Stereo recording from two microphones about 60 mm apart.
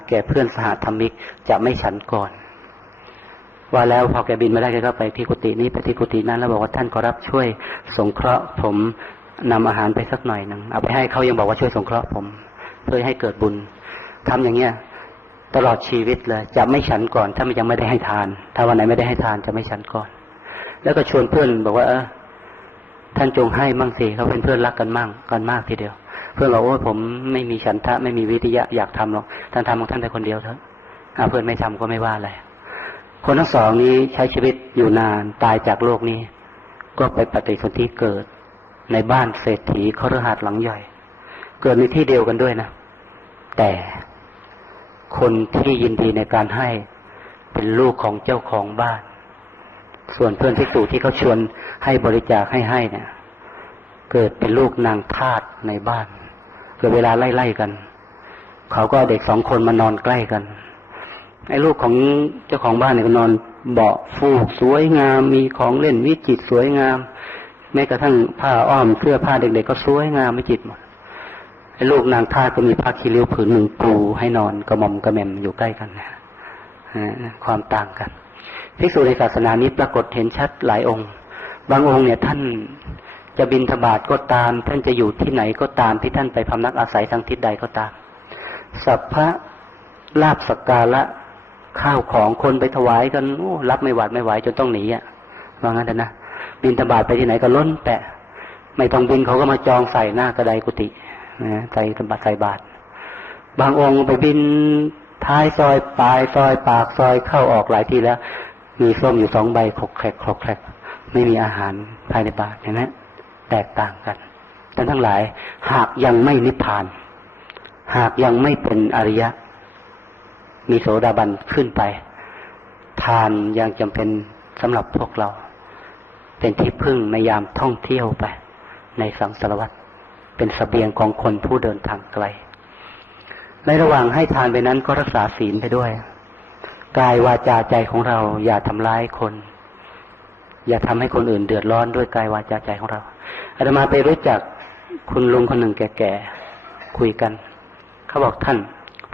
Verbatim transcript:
แก่เพื่อนสหธรรมิกจะไม่ฉันก่อนว่าแล้วพอแกบินมาได้แกก็ไปที่กุฏินี้ไปที่กุฏินั้นแล้วบอกว่าท่านขอรับช่วยสงเคราะห์ผมนำอาหารไปสักหน่อยนึงเอาไปให้เขายังบอกว่าช่วยสงเคราะห์ผมเพื่อให้เกิดบุญทำอย่างเงี้ยตลอดชีวิตเลยจะไม่ฉันก่อนถ้ามันยังไม่ได้ให้ทานถ้าวันไหนไม่ได้ให้ทานจะไม่ฉันก่อนแล้วก็ชวนเพื่อนบอกว่าเออท่านจงให้มั่งสิเขาเป็นเพื่อนรักกันมั่งกันมากทีเดียวเพื่อนบอกโอ้ผมไม่มีฉันทะไม่มีวิริยะอยากทำหรอกท่านทำของท่านแต่คนเดียวเถอะเอาเพื่อนไม่ทำก็ไม่ว่าอะไรคนทั้งสองนี้ใช้ชีวิตอยู่นานตายจากโลกนี้ก็ไปปฏิสนธิเกิดในบ้านเศรษฐีคฤหาสน์หลังใหญ่เกิดในที่เดียวกันด้วยนะแต่คนที่ยินดีในการให้เป็นลูกของเจ้าของบ้านส่วนเพื่อนภิกษุที่เขาชวนให้บริจาคให้ให้เนี่ยเกิดเป็นลูกนางทาสในบ้านเกิดเวลาไล่ๆกันเขาก็เด็กสองคนมานอนใกล้กันไอ้ลูกของเจ้าของบ้านเนี่ยก็นอนเบาะฟูกสวยงามมีของเล่นวิจิตรสวยงามแม้กระทั่งผ้าอ้อมเสื้อผ้าเด็กๆก็สวยงามวิจิตรหมดไอ้ลูกนางทาสก็มีผ้าคีริ้วผืนหนึ่งปูให้นอนกระหม่อมกระแหม่มอยู่ใกล้กันนะความต่างกันภิกษุในศาสนานี้ปรากฏเห็นชัดหลายองค์บางองค์เนี่ยท่านจะบิณฑบาตก็ตามท่านจะอยู่ที่ไหนก็ตามที่ท่านไปพำนักอาศัยทางทิศใดก็ตามสัพพะลาภสักการะข้าวของคนไปถวายกันโอ้รับไม่หวาดไม่ไหวจนต้องหนีอ่ะว่างั้นนะบิณฑบาตไปที่ไหนก็ล้นแต่ไม่ต้องบินเขาก็มาจองใส่หน้ากระไดกุฏินะใส่ธบาตใส่บาตรบางองค์ไปบินท้ายซอยปลายซอยปากซอยเข้าออกหลายทีแล้วมีส้มอยู่สองใบขกแขกขกแขกไม่มีอาหารภายในบาตรเห็นไหมแตกต่างกันท่านทั้งหลายหากยังไม่นิพพานหากยังไม่เป็นอริยะมีโสดาบันขึ้นไปทานยังจำเป็นสำหรับพวกเราเป็นที่พึ่งในยามท่องเที่ยวไปในสังสารวัฏเป็นเสบียงของคนผู้เดินทางไกลในระหว่างให้ทานไปนั้นก็รักษาศีลไปด้วยกายวาจาใจของเราอย่าทำร้ายคนอย่าทำให้คนอื่นเดือดร้อนด้วยกายวาจาใจของเราอาตมาไปรู้จักคุณลุงคนหนึ่งแก่ๆคุยกันเขาบอกท่าน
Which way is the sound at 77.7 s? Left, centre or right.
Right.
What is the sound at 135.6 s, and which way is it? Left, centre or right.
A man's voice, right.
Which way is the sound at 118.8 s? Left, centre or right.
Right.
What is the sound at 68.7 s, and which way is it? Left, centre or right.
A man's voice, right.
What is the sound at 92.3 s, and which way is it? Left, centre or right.
A man's voice, right.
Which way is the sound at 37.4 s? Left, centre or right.
Right.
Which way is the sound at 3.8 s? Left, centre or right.
Right.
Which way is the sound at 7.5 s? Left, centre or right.
Right.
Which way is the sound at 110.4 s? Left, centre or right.
Right.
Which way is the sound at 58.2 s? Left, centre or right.
Right.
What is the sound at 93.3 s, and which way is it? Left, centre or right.
A man's voice, right.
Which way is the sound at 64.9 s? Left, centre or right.
Right.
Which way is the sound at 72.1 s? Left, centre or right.
Right.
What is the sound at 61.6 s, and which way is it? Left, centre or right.
A man's voice, right.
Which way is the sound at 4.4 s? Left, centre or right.
Right.